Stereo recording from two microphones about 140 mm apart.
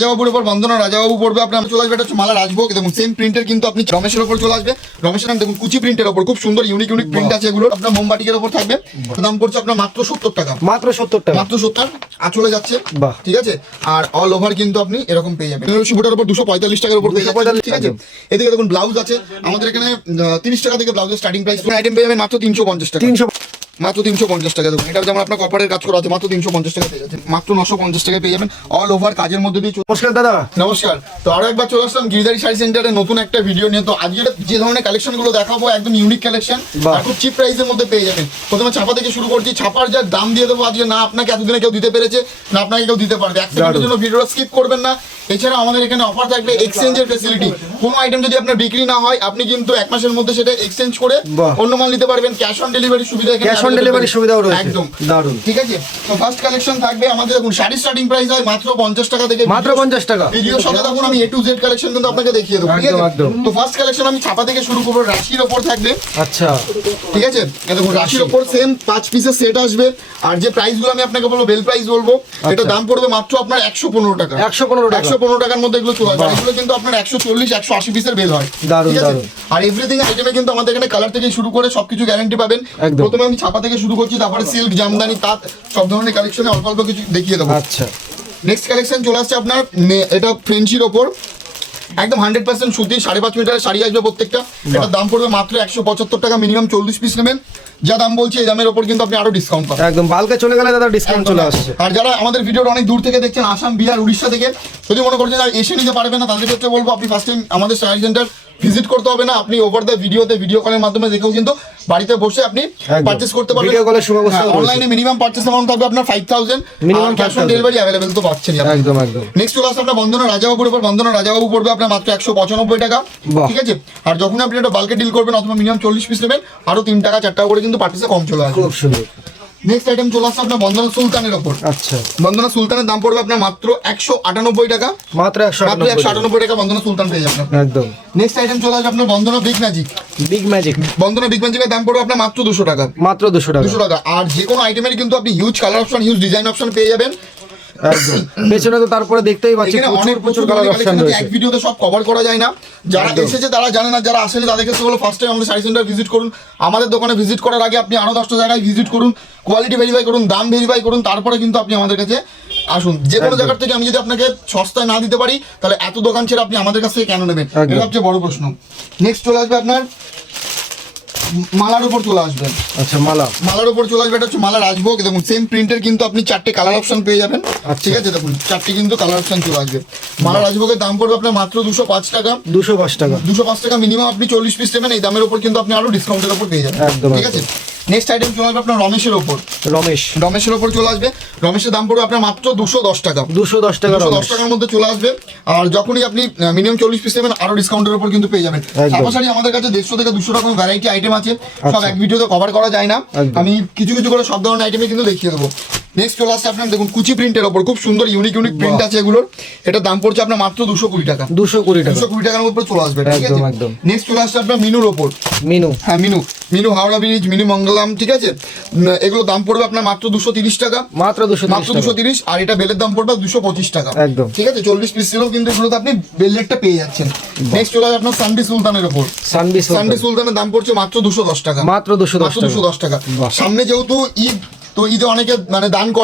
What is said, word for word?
রাজাবাবুর উপর বন্ধনা রাজাবাবু পড়বে আপনার চলে আসবে, এটা হচ্ছে মালা রাজভোগ। দেখুন সেম প্রিন্টের কিন্তু আপনি রমেশের উপর চলে আসবে। রমেশের নাম দেখুন কুচি প্রিন্টের উপর খুব সুন্দর ইউনিক ইউনিক প্রিন্ট আছে এগুলো। আপনার মোমবাটিকের উপর থাকবে, দাম পড়ছে আপনার মাত্র সত্তর টাকা, মাত্র সত্তর টাকা, মাত্র সত্তর। আর চলে যাচ্ছে ঠিক আছে। আর অল ওভার কিন্তু আপনি এরকম পেয়ে যাবেন। শুভটার উপর দুশো পঁয়তাল্লিশ টাকার উপর পেয়ে যাবেন, ঠিক আছে। এদিকে দেখুন ব্লাউজ আছে আমাদের এখানে তিরিশ টাকা থেকে ব্লাউজের স্টার্টিং প্রাইস। আইটেম পেয়ে যাবেন মাত্র তিনশো পঞ্চাশ টাকা, তিনশো মাত্র তিনশো পঞ্চাশ টাকা। দেখুন এটা যেমন আপনার কপারের কাজ করা আছে, মাত্র তিনশো পঞ্চাশ টাকা পেয়ে যাচ্ছেন, মাত্র নশো পঞ্চাশ টাকা পেয়ে যাবেন অল ওভার কাজের মধ্যে দিয়ে। নমস্কার দাদা। নমস্কার। তো আরো একবার চলে আসলাম গিরিধারী শাড়ি সেন্টারে নতুন একটা ভিডিও নিয়ে। তো আজকে যে ধরনের কালেকশন গুলো দেখাবো একদম ইউনিক কালেকশন, আর খুব চিপ প্রাইসের মধ্যে পেয়ে যাবেন। প্রথমে ছাপা থেকে শুরু করছি। ছাপার যা দাম দিয়ে দেবো আজকে, না আপনাকে এতদিনে কেউ দিতে পেরেছে, না আপনাকে কেউ দিতে পারবে। এক সেকেন্ডের জন্য ভিডিওটা স্কিপ করবেন না। এছাড়া আমাদের এখানে অফার থাকবে এক্সচেঞ্জের ফ্যাসিলিটি। কোনো আইটেম যদি আপনার বিক্রি না হয়, আপনি কিন্তু এক মাসের মধ্যে সেটা এক্সচেঞ্জ করে অন্য মাল নিতে পারবেন। ক্যাশ অন ডেলিভারি সুবিধা, ক্যাশ অন ডেলিভারি সুবিধাও রয়েছে একদম দারুণ, ঠিক আছে। তো ফার্স্ট কালেকশন থাকবে আমাদের, দেখুন শাড়ি স্টার্টিং প্রাইস হয় মাত্র পঞ্চাশ টাকা থেকে, মাত্র পঞ্চাশ টাকা। ভিডিও সাথে থাকুন, আমি এ টু জেড কালেকশন কিন্তু আপনাকে দেখিয়ে দেবো, ঠিক আছে। তো ফার্স্ট কালেকশন আমি ছাপা থেকে শুরু করব, রাশির উপর থাকবে, আচ্ছা ঠিক আছে। দেখুন রাশির উপর সেম পাঁচ পিসের সেট আসবে। আর যে প্রাইস গুলো আমি আপনাকে বলবো বেল প্রাইস বলবো, এটা দাম পড়বে মাত্র আপনার একশো পনেরো টাকা, একশো পনেরো টাকা, একশো পনেরো টাকার মধ্যে এগুলো চলে আসবে। এগুলো কিন্তু আপনার একশো চল্লিশ একশো আশি পিসের বেল হয়, দারুণ দারুণ। আর এভরিথিং আইটেমে কিন্তু আমাদের এখানে কালার থেকে শুরু করে সবকিছু গ্যারান্টি পাবেন। প্রথমে আমি ছাপা থেকে শুরু করছি, তারপরে সিল্ক জামদানি তাঁত সব ধরনের কালেকশনে অল্প অল্প কিছু দেখিয়ে দেবো। আচ্ছা নেক্সট কালেকশন চলে আসছে আপনার, এটা ফেন্সির ওপর একদম হান্ড্রেড পার্সেন্ট সুতি, সাড়ে পাঁচ মিটারের শাড়ি আসবে প্রত্যেকটা। এটার দাম পড়বে মাত্র একশো পঁচাত্তর টাকা, মিনিমাম চল্লিশ পিস নেবেন। যা দাম বলছি এই দামের উপর কিন্তু আপনি আরো ডিসকাউন্ট পাবেন, একদম বালকে চলে গেলে দাদা ডিসকাউন্ট চলে আসছে। আর যারা আমাদের ভিডিওটা অনেক দূর থেকে দেখছেন, আসাম বিহার উড়িষ্যা থেকে, যদি মনে করছেন আর এসে নিতে পারবেন না, তাদের ক্ষেত্রে বলবো আপনি ফার্স্ট টাইম আমাদের শাড়ি সেন্টার ভিজিট করতে হবে না, আপনি ওভার দ্য ভিডিওতে ভিডিও কলের মাধ্যমে দেখেও কিন্তু বাড়িতে বসে আপনি পারচেজ করতে পারবেন। ভিডিও কলের সুব্যবস্থা অনলাইনে মিনিমাম পারচেজ অ্যামাউন্ট থাকবে আপনার five thousand, minimum cash on delivery available তো পাচ্ছেন একদম একদম। নেক্সট চলে আসছে আপনার বন্ধনা রাজাবাবুর উপর, বন্ধনা রাজাবাবু পড়বে আপনার মাত্র একশো পঁচানব্বই টাকা, ঠিক আছে। আর যখন আপনি এটা বালকে ডিল করবেন অথবা মিনিমাম চল্লিশ পিস নেবেন, আরো তিন টাকা চার টাকা করে কিন্তু পারচেজে কম চলে আসবে, খুব সুন্দর। নেক্সট আইটেম চলে আসছে আপনার বন্ধনা সুলতানের উপর, আচ্ছা বন্ধনা সুলতানের দাম পড়বে আপনার মাত্র একশো আটানব্বই টাকা, মাত্র একশো আটানব্বই টাকা বন্ধনা সুলতান পেয়ে যাবেন একদম। নেক্সট আইটেম চলে আসবে আপনার বন্ধনা বিগ ম্যাজিক, বিগ ম্যাজিক বন্ধনা বিগ ম্যাজিকের দাম পড়বে আপনার মাত্র দুশো টাকা, মাত্র দুশো টাকা, দুশো টাকা। আর যে কোনো আইটেমের কিন্তু আপনি huge colour option, huge design option পেয়ে যাবেন একদম পেছনে। তো তারপরে দেখতেই পাচ্ছি অনেক প্রচুর কালার অপশন রয়েছে, এক ভিডিওতে সব কভার করা যায় না। যারা এসেছে তারা জানে না, যারা আসেনি তাদের ক্ষেত্রে হলো ফার্স্ট টাইম আমাদের শাড়ি সেন্টার ভিজিট করুন। আমাদের দোকানে ভিজিট করার আগে আপনি আরো দশটা জায়গায় ভিজিট করুন, কোয়ালিটি ভেরিফাই করুন, দাম ভেরিফাই করুন, তারপরে কিন্তু আপনি আমাদের কাছে আসুন। যে কোনো জায়গা থেকে আমি যদি আপনাকে সস্তায় না দিতে পারি, তাহলে এত দোকান ছেড়ে আপনি আমাদের কাছ থেকে কেন নেবেন, এটা সবচেয়ে বড় প্রশ্ন। নেক্সট চলে আসবে আপনার মালার উপর চলে আসবে, আচ্ছা মালা মালার উপর চলে আসবে। এটা হচ্ছে মালা রাজভোগ। দেখুন সেম প্রিন্টের কিন্তু আপনি চারটে কালার অপশন পেয়ে যাবেন, ঠিক আছে। দেখুন চারটে কিন্তু কালার অপশন চলে আসবে। মালা রাজভোগের দাম পড়বে আপনার মাত্র দুশো পাঁচ টাকা, দুশো পাঁচ টাকা, দুশো পাঁচ টাকা। মিনিমাম আপনি চল্লিশ পিস নেবেন, এই দামের উপর কিন্তু আপনি আরো ডিসকাউন্টের উপর পেয়ে যাবেন, ঠিক আছে। নেক্সট আইটেম চলে আসবে আপনার রমেশের ওপর, রমেশ রমেশের ওপর চলে আসবে। রমেশের দাম পড়বে আপনার মাত্র দুশো দশ টাকা, দুশো দশ টাকা, দশ টাকার মধ্যে চলে আসবে। আর যখনই আপনি মিনিমাম চল্লিশ পিস নেবেন, আরো ডিসকাউন্টের উপর কিন্তু পেয়ে যাবেন। ছাপা শাড়ি আমাদের কাছে দেড়শো থেকে দুশো রকম ভ্যারাইটি আইটেম আছে, সব এক ভিডিওতে কভার করা যায় না, আমি কিছু কিছু করে সব ধরনের আইটেমে কিন্তু দেখিয়ে দেবো। নেক্সট চলে আসছে আপনার দেখুন কুচি প্রিন্টের ওপর, খুব সুন্দর ইউনিক ইউনিক প্রিন্ট আছে এগুলোর। এটার দাম পড়ছে আপনার মাত্র দুশো কুড়ি টাকা, দুশো কুড়ি টাকা, দুশো কুড়ি টাকার উপর চলে আসবে, ঠিক আছে একদম। নেক্সট চলে আসছে আপনার মিনুর ওপর, মিনু হ্যাঁ মিনু মিনু হাওড়া ব্রিজ, মিনু মঙ্গলাম, ঠিক আছে। এগুলো দাম পড়বে আপনার মাত্র দুশো তিরিশ টাকা, মাত্র দুশো মাত্র দুশো তিরিশ। আর এটা বেলের দাম পড়বে দুশো পঁচিশ টাকা একদম, ঠিক আছে। চল্লিশ পিস ছিল কিন্তু এগুলোতে আপনি বেল রেটটা পেয়ে যাচ্ছেন। নেক্সট চলে আসবে আপনার সানবি সুলতানের ওপর, সানবি সানবি সুলতানের দাম পড়ছে মাত্র দুশো দশ টাকা, মাত্র দুশো দশ দুশো দশ টাকা। সামনে যেহেতু ঈদ, তো ঈদে অনেকে মানে দান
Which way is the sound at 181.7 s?
35° left (ahead or behind).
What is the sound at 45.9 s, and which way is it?
A man's voice, centre (ahead or behind).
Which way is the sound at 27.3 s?
15° right (ahead or behind).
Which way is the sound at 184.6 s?
Centre (ahead or behind).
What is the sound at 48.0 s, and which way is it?
A man's voice, 5° left (ahead or behind).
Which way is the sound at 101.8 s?
10° left (ahead or behind).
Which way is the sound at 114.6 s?
10° left (ahead or behind).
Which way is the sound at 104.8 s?
10° left (ahead or behind).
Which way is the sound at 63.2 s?
5° right (ahead or behind).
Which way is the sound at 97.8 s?
5° left (ahead or behind).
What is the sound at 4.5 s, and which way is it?
Speech, 5° right (ahead or behind).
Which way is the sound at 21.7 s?
5° right (ahead or behind).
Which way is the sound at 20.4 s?
60° right (ahead or behind).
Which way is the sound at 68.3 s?
Centre (ahead or behind).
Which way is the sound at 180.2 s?
15° left (ahead or behind).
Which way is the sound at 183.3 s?
30° left (ahead or behind).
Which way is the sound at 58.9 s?
15° left (ahead or behind).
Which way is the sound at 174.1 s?
15° left (ahead or behind).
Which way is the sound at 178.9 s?
Centre (ahead or behind).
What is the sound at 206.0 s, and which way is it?
Speech, 10° left (ahead or behind).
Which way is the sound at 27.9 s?
25° right (ahead or behind).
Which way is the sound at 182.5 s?
Centre (ahead or behind).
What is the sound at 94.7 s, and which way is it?
A man's voice, 5° left (ahead or behind).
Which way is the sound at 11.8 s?
25° left (ahead or behind).